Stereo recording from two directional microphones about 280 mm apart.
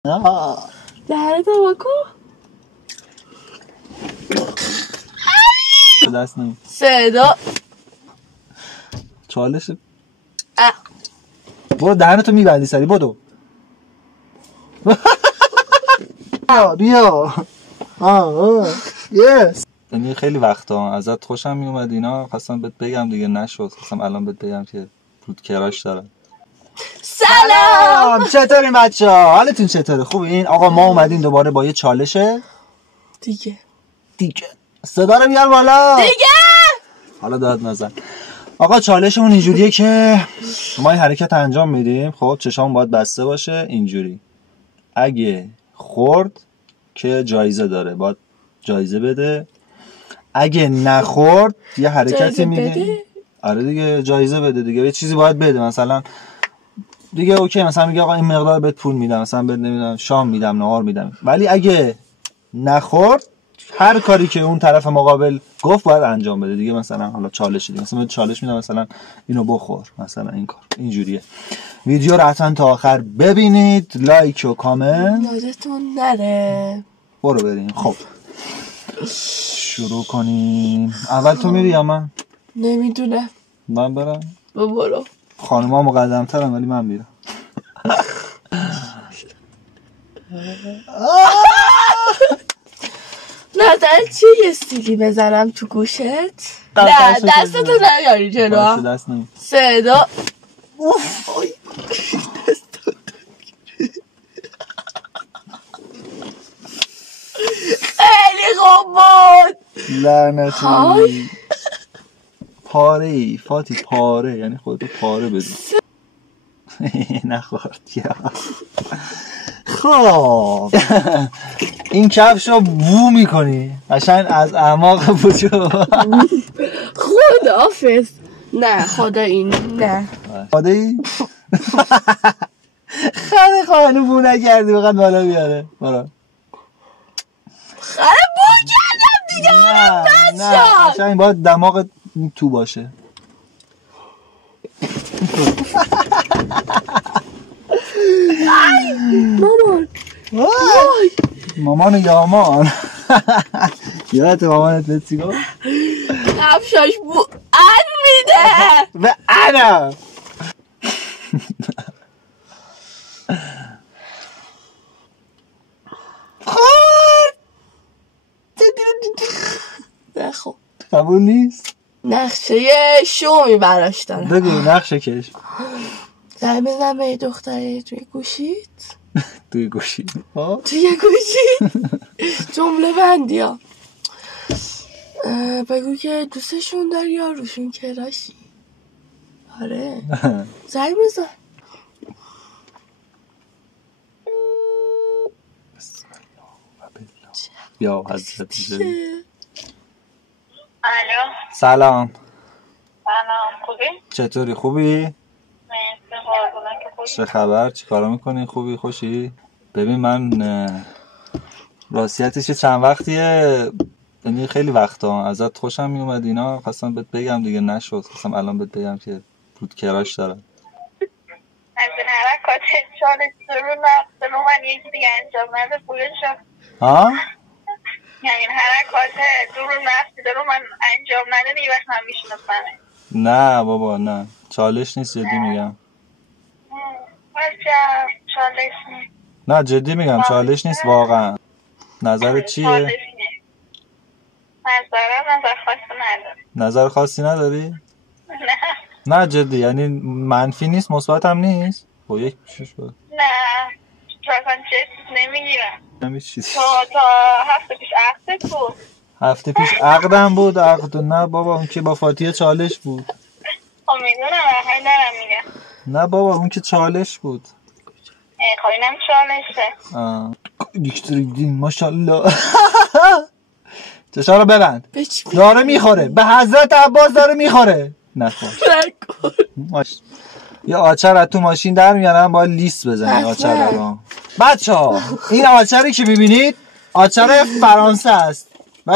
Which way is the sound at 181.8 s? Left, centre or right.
Centre.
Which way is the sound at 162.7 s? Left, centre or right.
Centre.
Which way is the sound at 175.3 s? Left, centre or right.
Centre.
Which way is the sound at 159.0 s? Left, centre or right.
Centre.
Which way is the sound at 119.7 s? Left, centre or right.
Left.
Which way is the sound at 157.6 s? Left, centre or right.
Centre.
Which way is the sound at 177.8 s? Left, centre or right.
Centre.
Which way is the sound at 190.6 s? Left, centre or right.
Centre.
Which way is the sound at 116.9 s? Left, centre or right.
Centre.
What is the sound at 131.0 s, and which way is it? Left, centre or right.
Speech, centre.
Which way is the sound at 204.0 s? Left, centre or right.
Centre.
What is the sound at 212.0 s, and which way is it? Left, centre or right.
Speech, centre.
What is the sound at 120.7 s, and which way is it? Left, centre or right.
Speech, centre.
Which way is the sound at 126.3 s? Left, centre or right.
Right.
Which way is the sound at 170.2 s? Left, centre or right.
Centre.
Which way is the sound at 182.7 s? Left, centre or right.
Centre.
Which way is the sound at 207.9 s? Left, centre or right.
Centre.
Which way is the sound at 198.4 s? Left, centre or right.
Centre.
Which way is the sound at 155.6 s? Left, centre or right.
Right.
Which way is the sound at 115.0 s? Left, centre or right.
Centre.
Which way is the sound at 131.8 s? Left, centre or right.
Centre.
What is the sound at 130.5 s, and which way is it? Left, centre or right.
Speech, centre.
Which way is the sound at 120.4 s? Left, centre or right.
Centre.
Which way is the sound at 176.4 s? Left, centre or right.
Centre.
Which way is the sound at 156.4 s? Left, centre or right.
Centre.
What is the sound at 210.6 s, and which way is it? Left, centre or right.
Speech, centre.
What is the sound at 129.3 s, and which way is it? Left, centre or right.
Music, centre.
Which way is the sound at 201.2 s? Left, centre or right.
Centre.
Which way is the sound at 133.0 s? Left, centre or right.
Centre.